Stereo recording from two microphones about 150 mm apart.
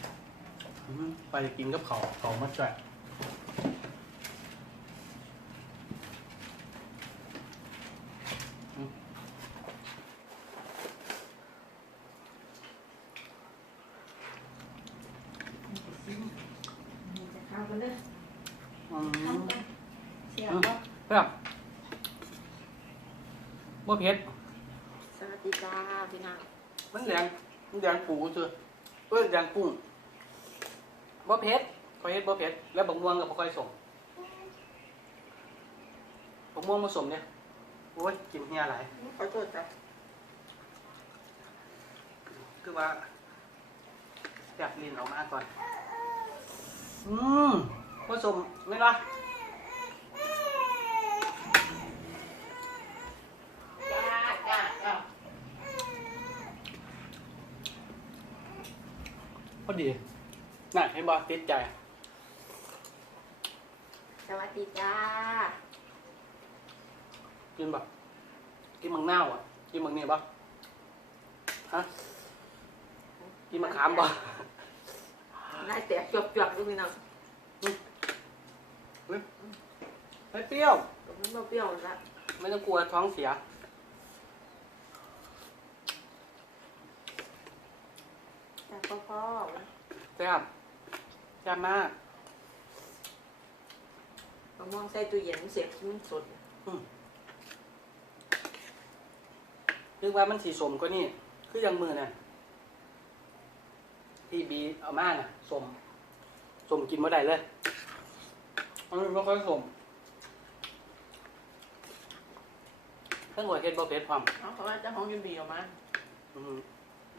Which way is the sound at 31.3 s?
15° right (ahead or behind).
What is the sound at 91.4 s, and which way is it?
Speech, 10° right (ahead or behind).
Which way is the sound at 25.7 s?
25° left (ahead or behind).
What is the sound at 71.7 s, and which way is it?
Speech, 15° right (ahead or behind).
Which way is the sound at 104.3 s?
15° right (ahead or behind).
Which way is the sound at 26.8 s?
15° right (ahead or behind).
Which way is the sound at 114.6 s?
15° left (ahead or behind).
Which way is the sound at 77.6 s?
10° right (ahead or behind).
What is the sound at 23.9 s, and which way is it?
Speech, 10° right (ahead or behind).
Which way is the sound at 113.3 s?
15° right (ahead or behind).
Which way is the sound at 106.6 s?
10° right (ahead or behind).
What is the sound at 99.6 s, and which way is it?
Speech, 15° right (ahead or behind).